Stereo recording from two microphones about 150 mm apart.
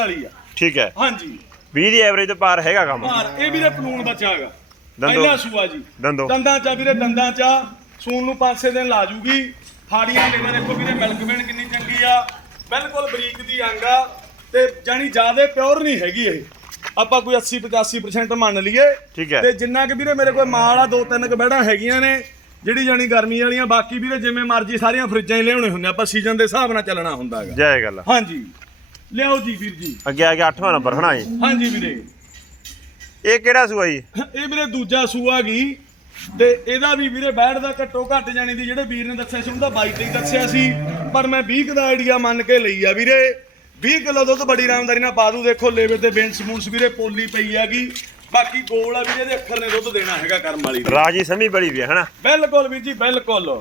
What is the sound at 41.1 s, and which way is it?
A man's voice, 50° left (ahead or behind).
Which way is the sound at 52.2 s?
50° right (ahead or behind).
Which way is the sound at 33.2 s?
5° left (ahead or behind).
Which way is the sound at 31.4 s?
35° left (ahead or behind).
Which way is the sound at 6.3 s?
90° left.